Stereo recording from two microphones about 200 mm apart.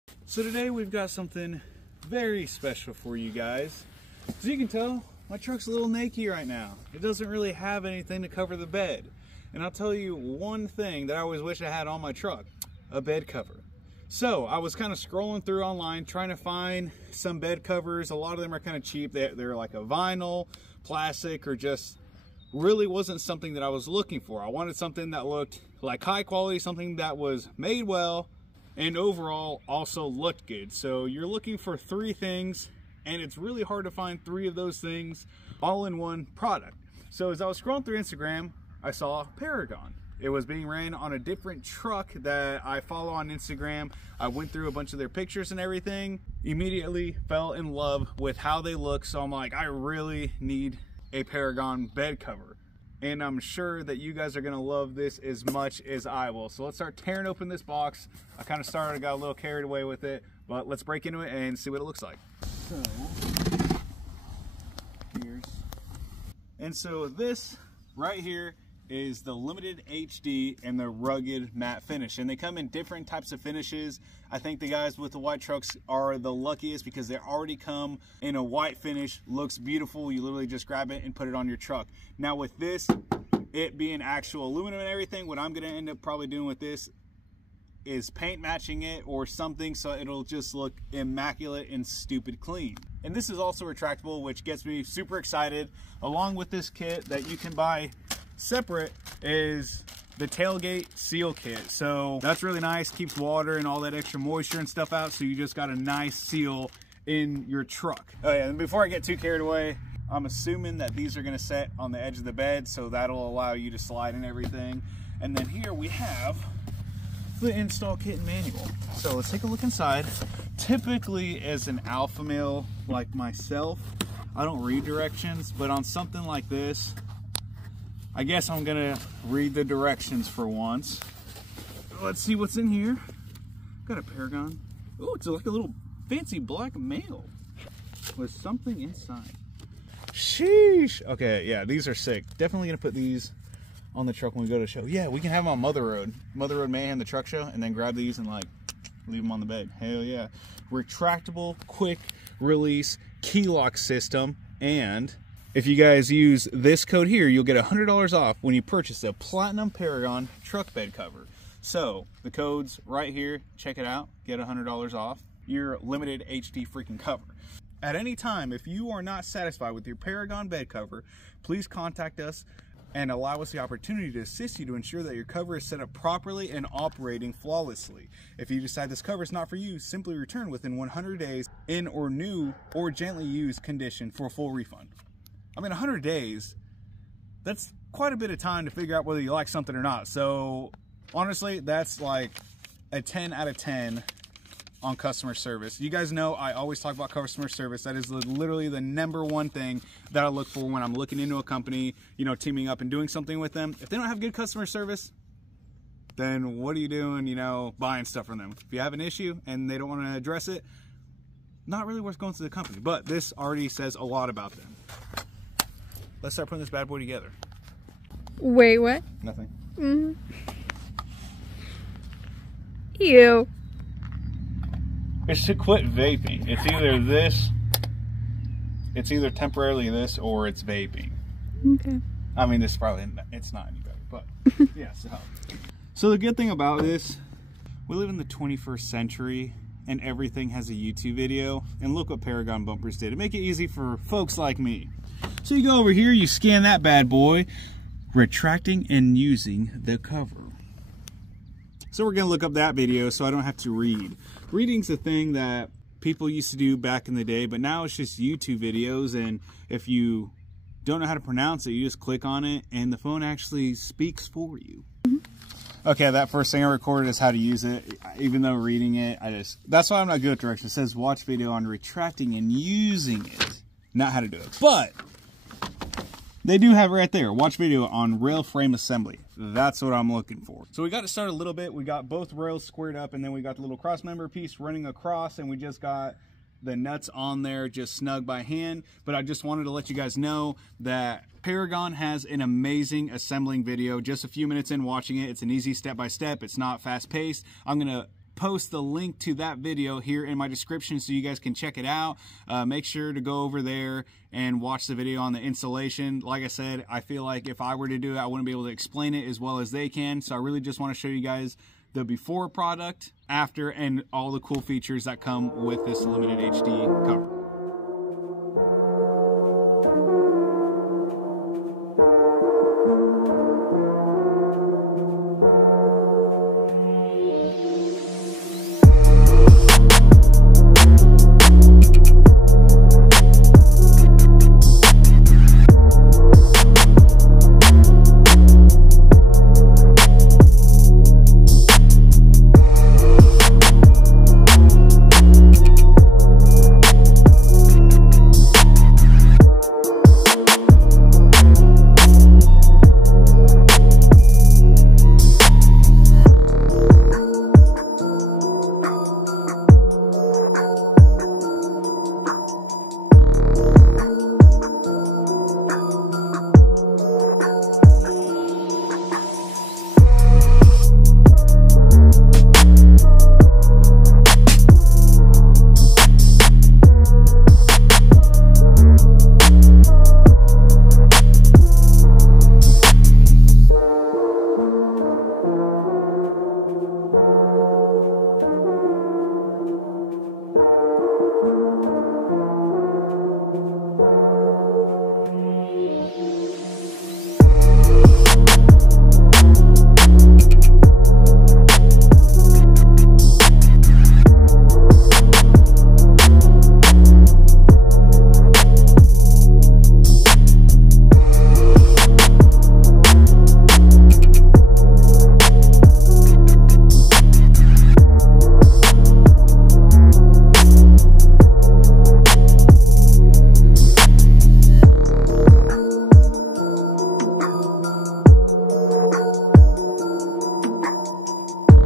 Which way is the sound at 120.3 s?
5° left (ahead or behind).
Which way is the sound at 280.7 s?
Centre (ahead or behind).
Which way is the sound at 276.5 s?
35° right (ahead or behind).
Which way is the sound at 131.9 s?
10° right (ahead or behind).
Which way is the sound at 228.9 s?
10° right (ahead or behind).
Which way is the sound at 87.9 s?
15° right (ahead or behind).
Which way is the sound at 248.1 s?
80° right.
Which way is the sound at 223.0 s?
5° right (ahead or behind).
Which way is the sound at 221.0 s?
30° right (ahead or behind).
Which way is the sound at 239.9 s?
10° right (ahead or behind).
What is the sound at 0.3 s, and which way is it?
Speech, 10° right (ahead or behind).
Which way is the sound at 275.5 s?
Centre (ahead or behind).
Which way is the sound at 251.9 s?
15° right (ahead or behind).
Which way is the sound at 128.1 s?
10° right (ahead or behind).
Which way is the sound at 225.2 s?
10° right (ahead or behind).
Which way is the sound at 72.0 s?
10° right (ahead or behind).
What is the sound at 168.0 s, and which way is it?
Speech, 5° right (ahead or behind).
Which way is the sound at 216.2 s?
15° right (ahead or behind).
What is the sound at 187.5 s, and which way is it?
Speech, 10° right (ahead or behind).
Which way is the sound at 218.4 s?
Centre (ahead or behind).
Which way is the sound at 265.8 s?
15° right (ahead or behind).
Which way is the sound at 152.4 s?
55° right (ahead or behind).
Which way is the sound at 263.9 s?
10° right (ahead or behind).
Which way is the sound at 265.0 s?
Centre (ahead or behind).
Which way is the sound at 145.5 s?
25° right (ahead or behind).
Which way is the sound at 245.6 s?
35° right (ahead or behind).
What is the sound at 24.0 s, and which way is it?
Speech, 5° right (ahead or behind).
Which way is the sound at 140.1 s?
55° right (ahead or behind).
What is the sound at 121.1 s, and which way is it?
Speech, centre (ahead or behind).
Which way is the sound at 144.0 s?
40° right (ahead or behind).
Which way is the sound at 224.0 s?
15° right (ahead or behind).